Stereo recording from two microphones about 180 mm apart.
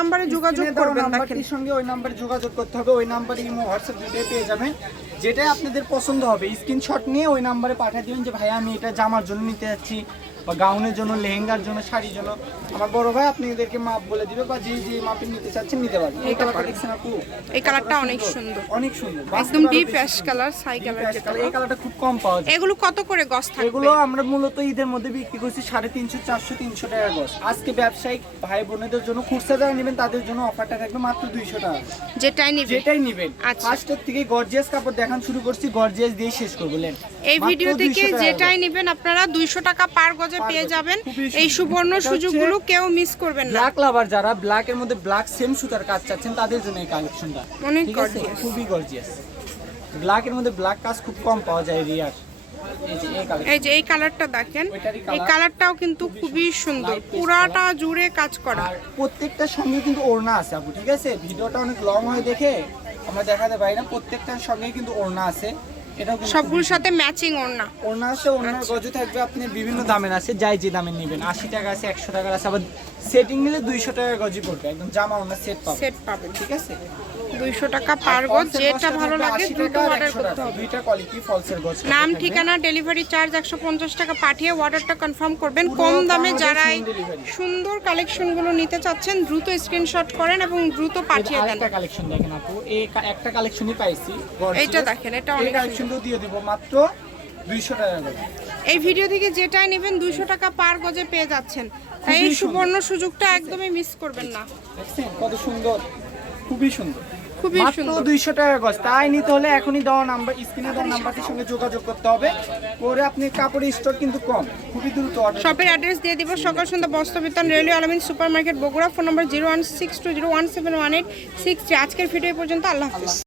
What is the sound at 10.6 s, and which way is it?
Speech, centre (ahead or behind).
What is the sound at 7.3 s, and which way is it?
Speech, 30° right (ahead or behind).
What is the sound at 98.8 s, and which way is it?
Speech, 20° right (ahead or behind).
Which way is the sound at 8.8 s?
5° right (ahead or behind).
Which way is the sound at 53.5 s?
5° right (ahead or behind).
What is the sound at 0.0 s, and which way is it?
A woman's voice, 15° right (ahead or behind).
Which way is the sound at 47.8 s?
20° right (ahead or behind).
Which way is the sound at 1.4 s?
10° left (ahead or behind).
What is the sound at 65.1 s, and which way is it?
Speech, centre (ahead or behind).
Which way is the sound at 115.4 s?
Centre (ahead or behind).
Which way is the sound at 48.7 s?
Centre (ahead or behind).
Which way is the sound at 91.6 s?
35° left (ahead or behind).